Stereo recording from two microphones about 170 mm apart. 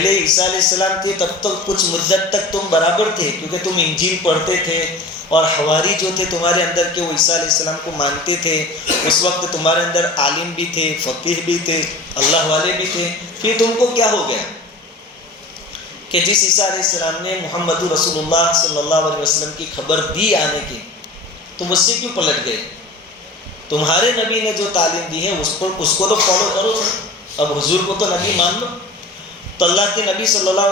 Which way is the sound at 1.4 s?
25° left (ahead or behind).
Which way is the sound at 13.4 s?
25° left (ahead or behind).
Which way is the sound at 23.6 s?
30° left (ahead or behind).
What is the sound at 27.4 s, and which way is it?
A man's voice, 30° left (ahead or behind).